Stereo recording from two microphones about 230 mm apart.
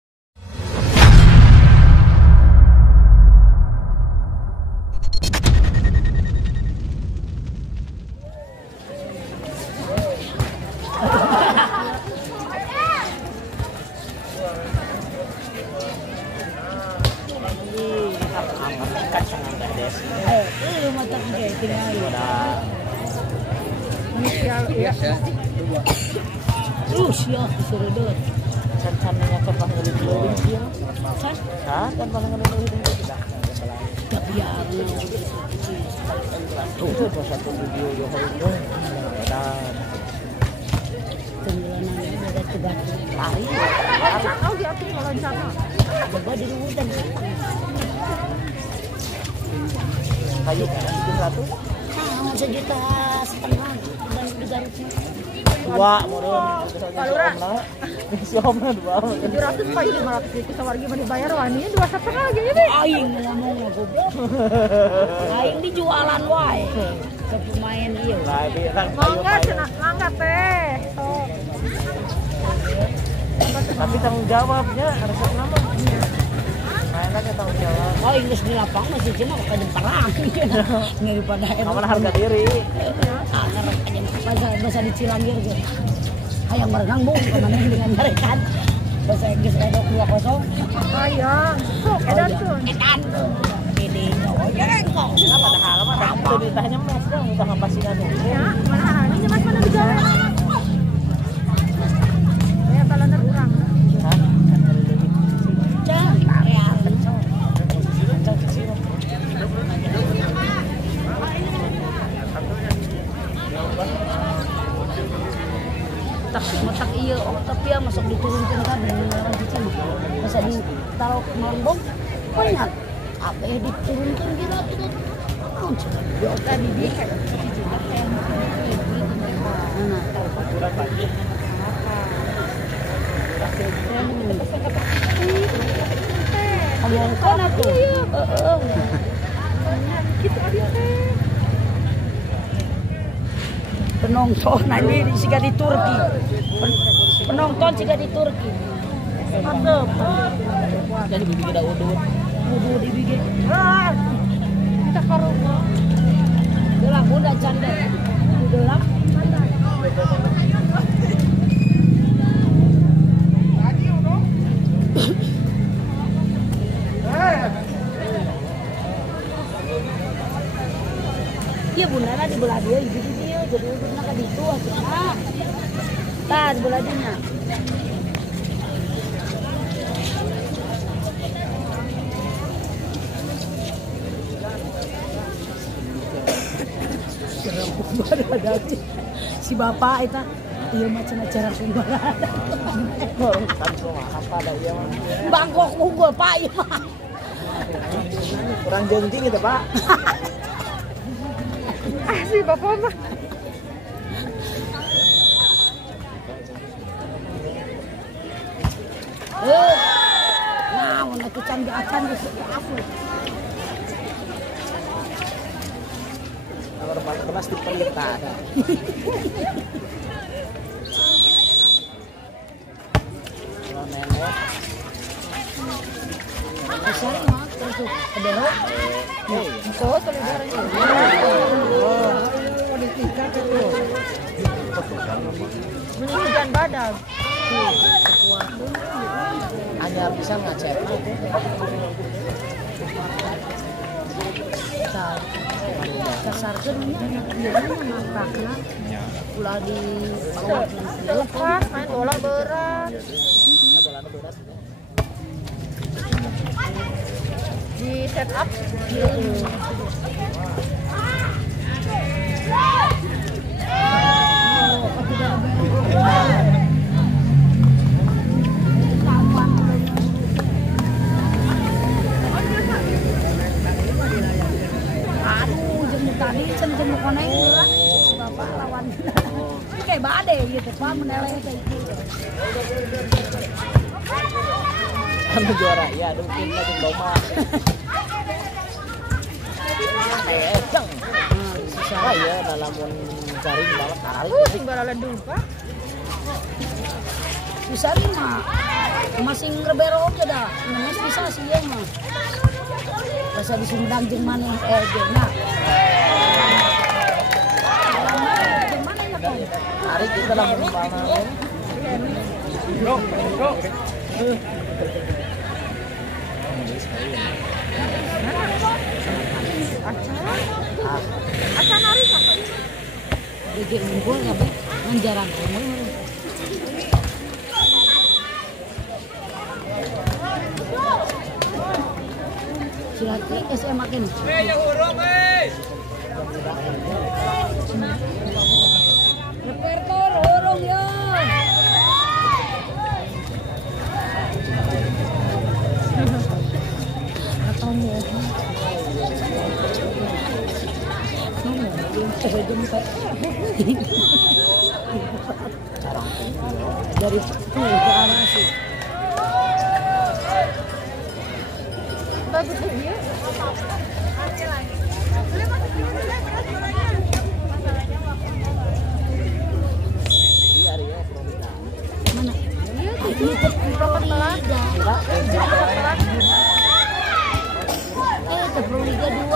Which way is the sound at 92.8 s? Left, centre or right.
Right.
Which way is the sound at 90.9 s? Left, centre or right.
Centre.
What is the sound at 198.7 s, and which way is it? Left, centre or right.
Speech, centre.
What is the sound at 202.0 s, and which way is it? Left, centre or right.
Speech, centre.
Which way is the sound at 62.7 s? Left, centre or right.
Right.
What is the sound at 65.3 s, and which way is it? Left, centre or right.
Speech, right.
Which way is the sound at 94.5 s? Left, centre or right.
Right.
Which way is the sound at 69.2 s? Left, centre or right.
Centre.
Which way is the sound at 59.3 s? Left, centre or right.
Centre.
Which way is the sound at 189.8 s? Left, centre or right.
Centre.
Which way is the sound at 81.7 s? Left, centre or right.
Centre.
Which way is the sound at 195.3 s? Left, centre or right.
Centre.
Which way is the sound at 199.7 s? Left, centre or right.
Centre.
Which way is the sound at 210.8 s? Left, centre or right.
Centre.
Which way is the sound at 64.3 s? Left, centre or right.
Centre.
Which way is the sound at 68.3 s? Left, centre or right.
Centre.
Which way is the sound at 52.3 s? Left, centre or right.
Right.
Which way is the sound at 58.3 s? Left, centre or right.
Centre.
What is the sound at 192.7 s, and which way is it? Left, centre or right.
Speech, centre.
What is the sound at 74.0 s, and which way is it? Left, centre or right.
Speech, centre.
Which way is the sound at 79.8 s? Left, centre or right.
Right.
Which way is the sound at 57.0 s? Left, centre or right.
Centre.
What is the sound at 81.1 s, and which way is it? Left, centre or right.
A woman's voice, right.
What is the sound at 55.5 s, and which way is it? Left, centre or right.
Music, centre.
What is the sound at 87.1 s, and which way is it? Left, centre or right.
Speech, right.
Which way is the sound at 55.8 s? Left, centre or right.
Centre.